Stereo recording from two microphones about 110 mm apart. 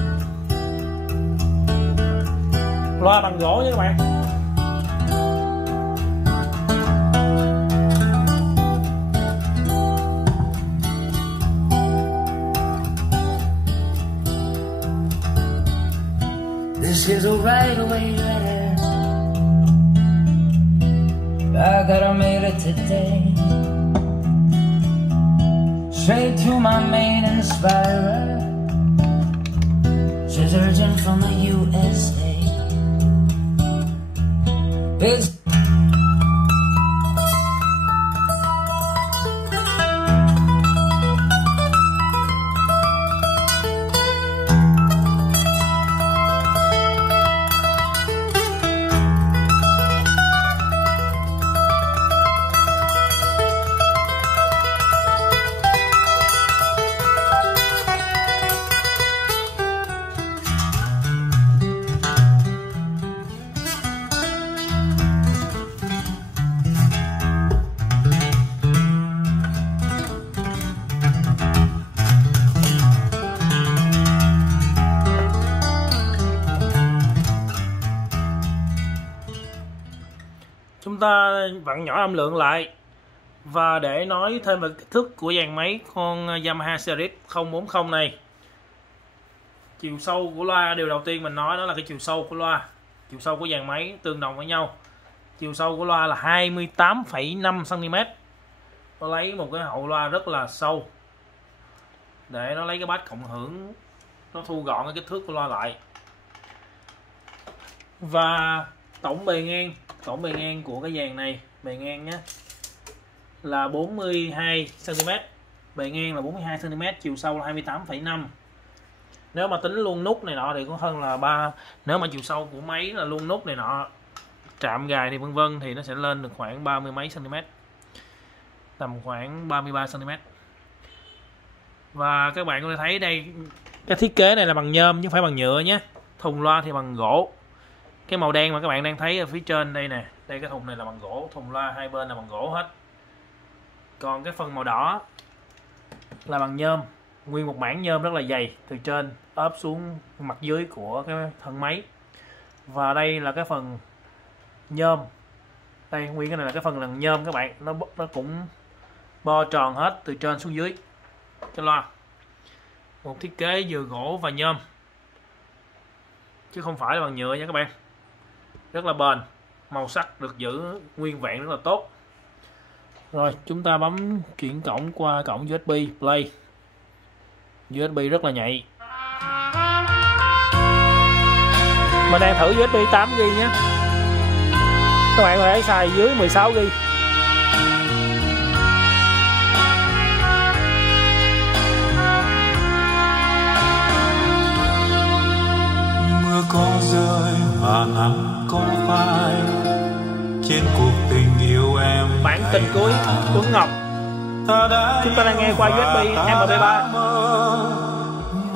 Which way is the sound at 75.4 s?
20° left (ahead or behind).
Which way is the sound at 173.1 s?
60° right (ahead or behind).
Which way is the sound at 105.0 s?
15° left (ahead or behind).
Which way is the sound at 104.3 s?
25° right (ahead or behind).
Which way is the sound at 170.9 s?
10° right (ahead or behind).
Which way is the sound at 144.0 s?
10° left (ahead or behind).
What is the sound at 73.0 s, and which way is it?
Music, 20° left (ahead or behind).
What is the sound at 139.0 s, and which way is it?
Speech, centre (ahead or behind).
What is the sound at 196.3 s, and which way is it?
Music, 15° left (ahead or behind).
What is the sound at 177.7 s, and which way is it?
Speech, 50° right (ahead or behind).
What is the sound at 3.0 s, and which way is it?
Speech, 40° left (ahead or behind).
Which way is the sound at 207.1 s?
15° left (ahead or behind).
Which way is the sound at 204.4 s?
15° left (ahead or behind).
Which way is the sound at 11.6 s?
40° right (ahead or behind).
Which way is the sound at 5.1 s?
35° right (ahead or behind).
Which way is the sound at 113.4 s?
10° right (ahead or behind).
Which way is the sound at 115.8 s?
5° left (ahead or behind).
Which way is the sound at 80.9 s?
Centre (ahead or behind).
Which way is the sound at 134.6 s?
35° left (ahead or behind).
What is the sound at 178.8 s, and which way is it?
Music, 15° left (ahead or behind).